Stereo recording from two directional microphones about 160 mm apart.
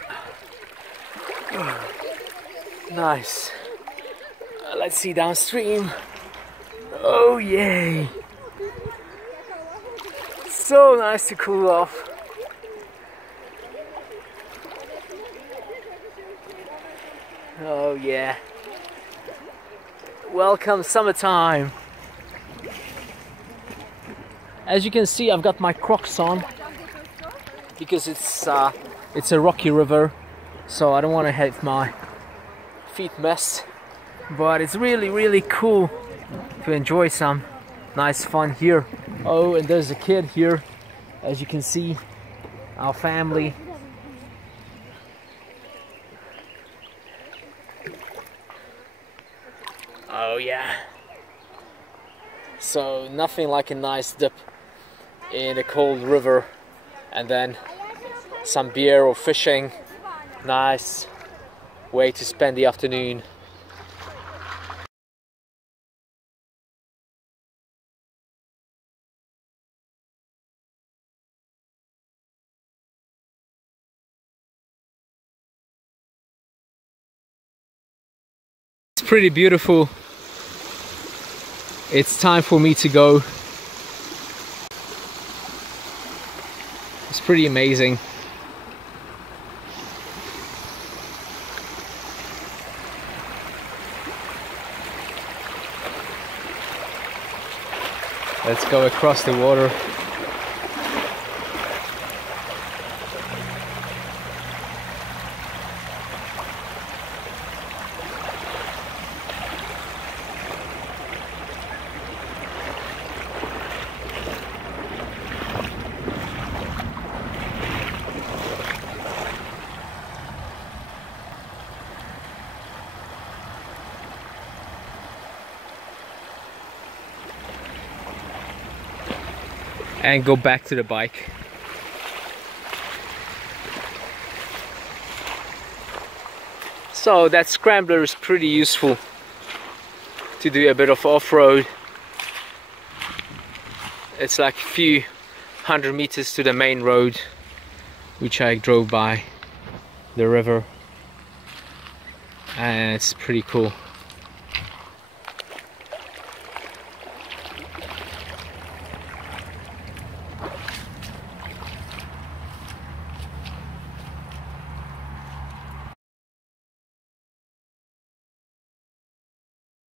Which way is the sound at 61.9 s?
5° left (ahead or behind).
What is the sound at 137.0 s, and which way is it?
Speech, 5° left (ahead or behind).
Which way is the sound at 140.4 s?
5° left (ahead or behind).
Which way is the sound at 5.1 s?
5° left (ahead or behind).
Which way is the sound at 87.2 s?
5° left (ahead or behind).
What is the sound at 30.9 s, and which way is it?
Speech, centre (ahead or behind).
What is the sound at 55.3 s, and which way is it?
Speech, 10° left (ahead or behind).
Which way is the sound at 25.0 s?
5° right (ahead or behind).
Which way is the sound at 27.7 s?
Centre (ahead or behind).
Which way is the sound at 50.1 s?
Centre (ahead or behind).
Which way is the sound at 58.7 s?
10° left (ahead or behind).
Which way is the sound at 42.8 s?
20° right (ahead or behind).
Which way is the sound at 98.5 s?
5° left (ahead or behind).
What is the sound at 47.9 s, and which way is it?
Boat, 80° left.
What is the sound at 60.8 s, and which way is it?
Speech, 15° right (ahead or behind).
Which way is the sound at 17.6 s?
Centre (ahead or behind).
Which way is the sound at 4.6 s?
5° left (ahead or behind).